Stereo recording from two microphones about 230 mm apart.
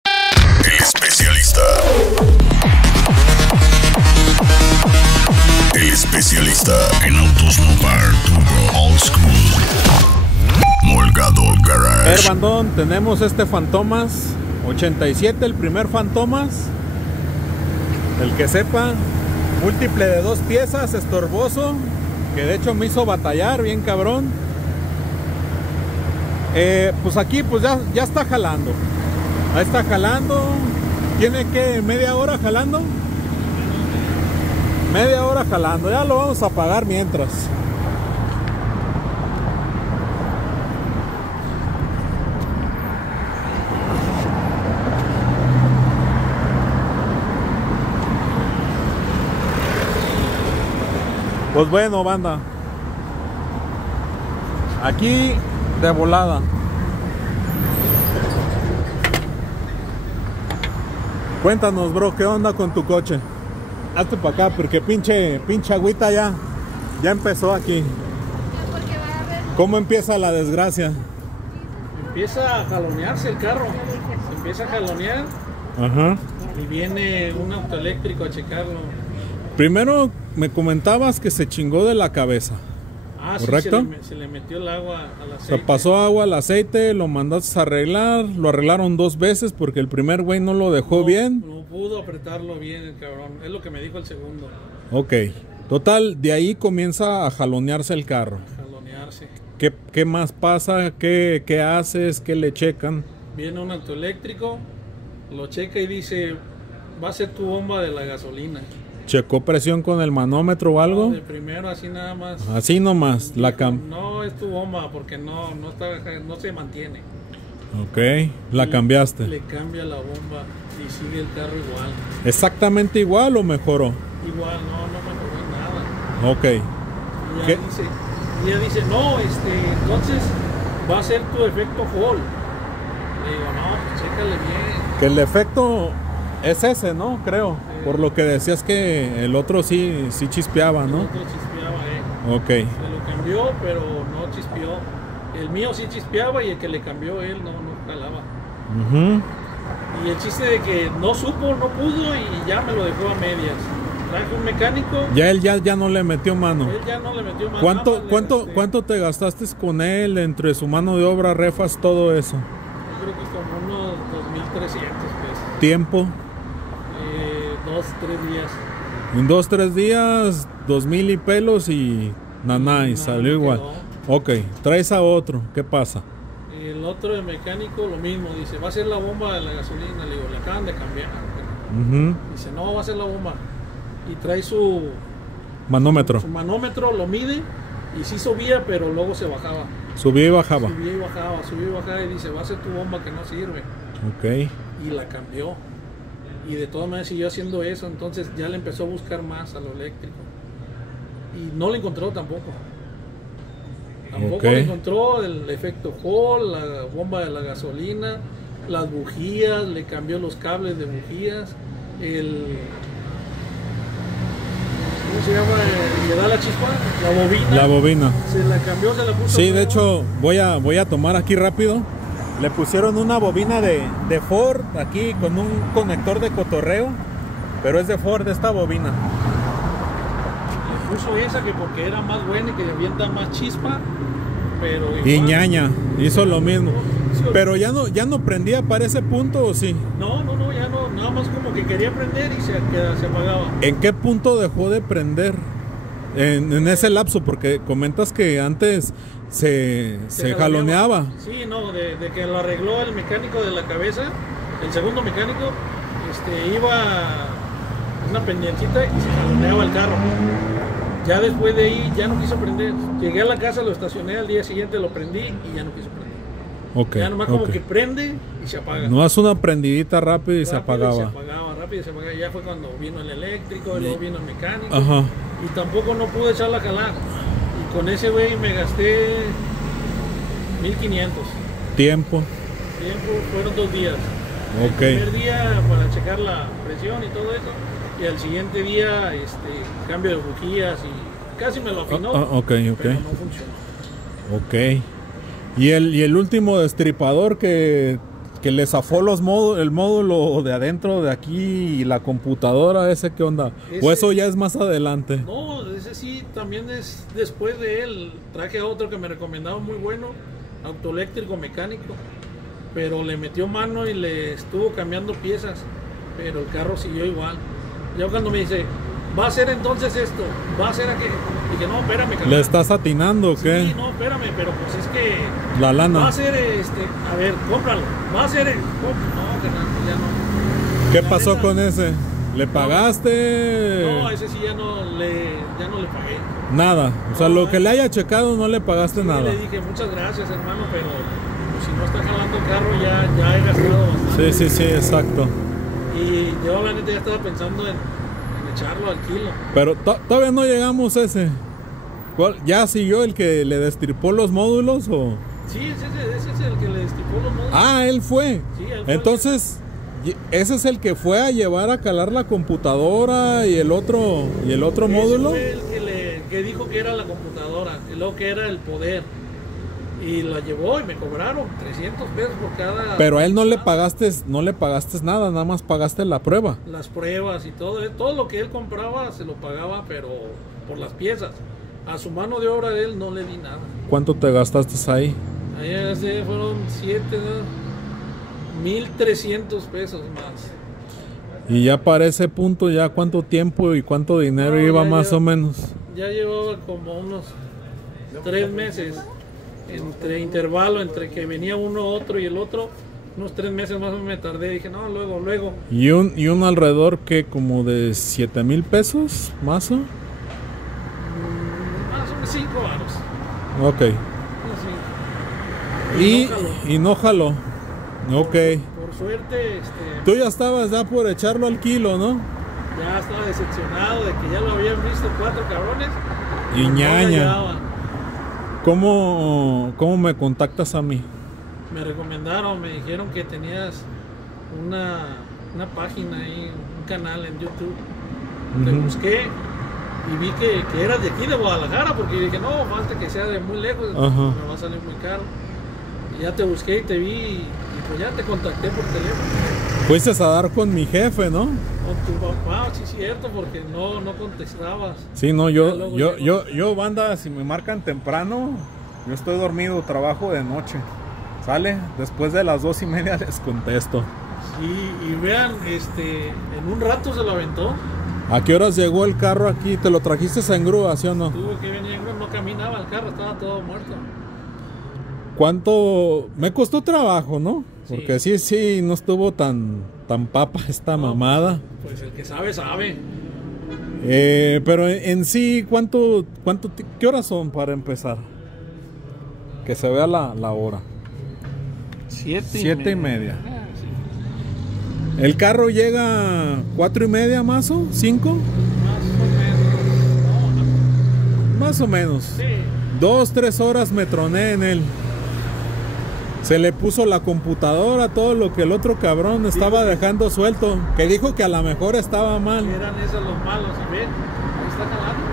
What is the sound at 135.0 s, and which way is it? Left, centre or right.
Speech, centre.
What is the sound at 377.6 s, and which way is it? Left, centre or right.
Speech, right.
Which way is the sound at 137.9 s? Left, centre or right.
Right.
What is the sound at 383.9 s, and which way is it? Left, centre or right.
Speech, right.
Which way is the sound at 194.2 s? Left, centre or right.
Right.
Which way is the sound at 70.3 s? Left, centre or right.
Right.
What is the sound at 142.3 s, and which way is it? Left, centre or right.
Speech, right.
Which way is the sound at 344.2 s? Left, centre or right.
Right.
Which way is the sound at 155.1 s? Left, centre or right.
Right.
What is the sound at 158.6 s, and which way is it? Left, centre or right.
Speech, right.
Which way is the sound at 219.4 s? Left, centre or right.
Right.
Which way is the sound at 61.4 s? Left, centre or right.
Centre.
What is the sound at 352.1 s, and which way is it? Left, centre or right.
Speech, right.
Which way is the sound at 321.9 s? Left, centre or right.
Right.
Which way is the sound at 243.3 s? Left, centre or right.
Right.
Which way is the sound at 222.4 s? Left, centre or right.
Centre.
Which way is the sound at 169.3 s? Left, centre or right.
Right.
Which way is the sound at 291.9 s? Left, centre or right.
Right.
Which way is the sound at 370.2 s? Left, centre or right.
Right.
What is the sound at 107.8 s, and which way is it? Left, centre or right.
Speech, right.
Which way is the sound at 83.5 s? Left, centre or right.
Right.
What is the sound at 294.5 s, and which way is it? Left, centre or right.
A man's voice, right.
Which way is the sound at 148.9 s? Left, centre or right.
Right.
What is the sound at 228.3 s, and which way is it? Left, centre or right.
Speech, centre.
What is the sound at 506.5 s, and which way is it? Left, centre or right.
Speech, right.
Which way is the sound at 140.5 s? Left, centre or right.
Right.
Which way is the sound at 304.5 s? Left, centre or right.
Right.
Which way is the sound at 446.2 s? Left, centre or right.
Right.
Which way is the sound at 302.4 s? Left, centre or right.
Right.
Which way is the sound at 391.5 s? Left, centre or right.
Right.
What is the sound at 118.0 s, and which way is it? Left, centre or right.
Speech, right.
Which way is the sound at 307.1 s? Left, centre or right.
Centre.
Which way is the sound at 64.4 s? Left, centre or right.
Right.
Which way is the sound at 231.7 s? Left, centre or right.
Right.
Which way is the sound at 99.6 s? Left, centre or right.
Right.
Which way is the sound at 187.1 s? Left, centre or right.
Centre.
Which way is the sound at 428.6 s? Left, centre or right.
Right.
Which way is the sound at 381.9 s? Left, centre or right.
Right.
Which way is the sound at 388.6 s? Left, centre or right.
Right.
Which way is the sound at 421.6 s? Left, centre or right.
Right.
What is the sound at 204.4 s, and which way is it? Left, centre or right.
Speech, right.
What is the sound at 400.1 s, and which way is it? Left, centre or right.
A man's voice, right.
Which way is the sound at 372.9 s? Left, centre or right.
Right.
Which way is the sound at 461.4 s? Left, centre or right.
Centre.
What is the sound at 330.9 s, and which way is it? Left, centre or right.
A man's voice, right.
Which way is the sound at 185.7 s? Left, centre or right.
Right.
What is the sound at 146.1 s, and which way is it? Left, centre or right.
Speech, right.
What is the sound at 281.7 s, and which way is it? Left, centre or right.
Speech, right.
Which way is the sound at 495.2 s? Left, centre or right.
Right.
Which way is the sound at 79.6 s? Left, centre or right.
Right.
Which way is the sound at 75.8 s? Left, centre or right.
Right.